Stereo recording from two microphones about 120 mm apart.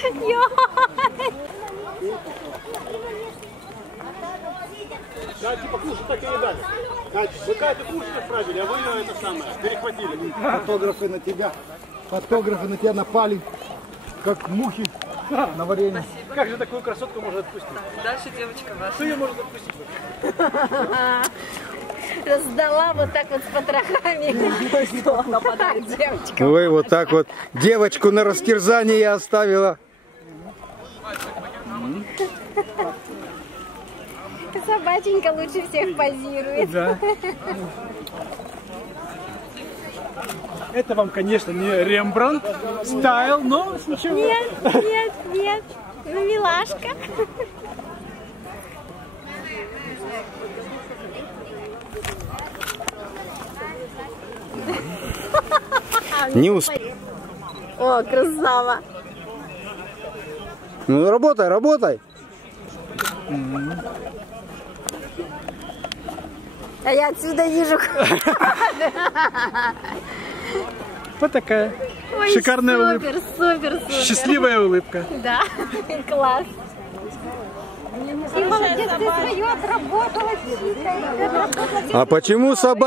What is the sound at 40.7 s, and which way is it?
Speech, 10° left (ahead or behind).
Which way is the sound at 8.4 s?
45° right (ahead or behind).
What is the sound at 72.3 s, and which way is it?
Speech, 15° right (ahead or behind).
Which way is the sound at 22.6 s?
25° left (ahead or behind).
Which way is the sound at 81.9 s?
15° right (ahead or behind).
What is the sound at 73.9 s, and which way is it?
A woman's voice, centre (ahead or behind).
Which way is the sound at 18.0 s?
10° left (ahead or behind).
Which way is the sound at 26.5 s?
15° right (ahead or behind).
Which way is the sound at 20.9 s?
30° left (ahead or behind).